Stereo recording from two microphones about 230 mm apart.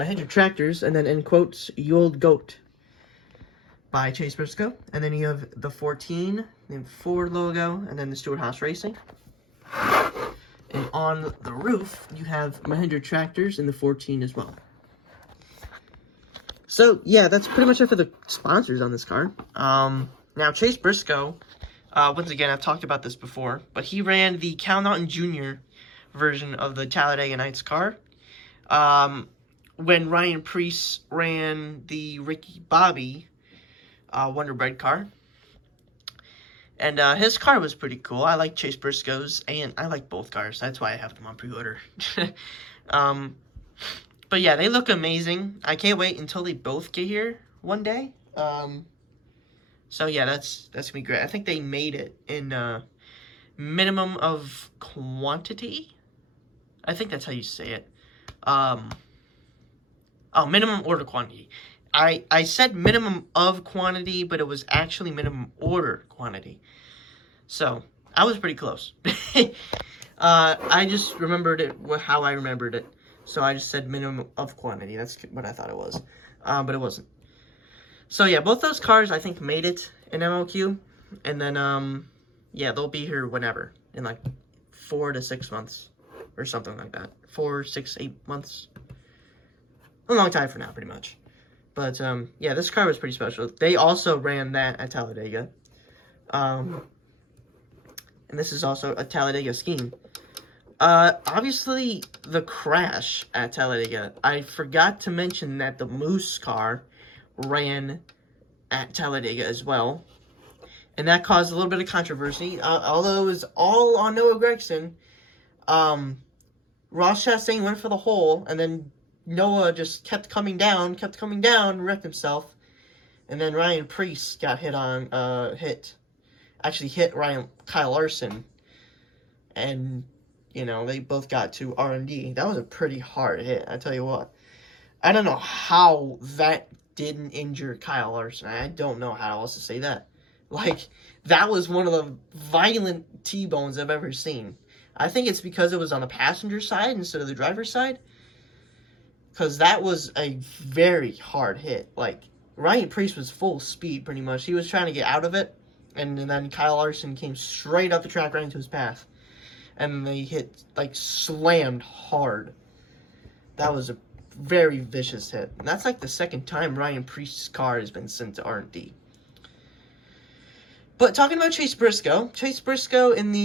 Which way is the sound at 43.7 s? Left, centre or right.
Centre.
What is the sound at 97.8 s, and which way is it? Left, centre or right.
Speech, centre.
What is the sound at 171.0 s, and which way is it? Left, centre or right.
Speech, centre.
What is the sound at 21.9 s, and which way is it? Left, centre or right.
Speech, centre.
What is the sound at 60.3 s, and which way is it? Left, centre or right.
Speech, centre.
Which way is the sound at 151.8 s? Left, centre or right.
Centre.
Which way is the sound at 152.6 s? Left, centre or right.
Centre.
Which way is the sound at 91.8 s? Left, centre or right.
Centre.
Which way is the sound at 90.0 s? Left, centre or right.
Centre.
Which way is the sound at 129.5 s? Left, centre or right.
Centre.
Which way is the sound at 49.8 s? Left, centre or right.
Centre.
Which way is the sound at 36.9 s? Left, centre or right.
Centre.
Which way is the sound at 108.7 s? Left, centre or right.
Centre.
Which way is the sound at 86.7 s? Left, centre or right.
Centre.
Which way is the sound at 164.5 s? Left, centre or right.
Centre.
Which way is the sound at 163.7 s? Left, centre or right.
Centre.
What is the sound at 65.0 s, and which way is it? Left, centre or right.
Speech, centre.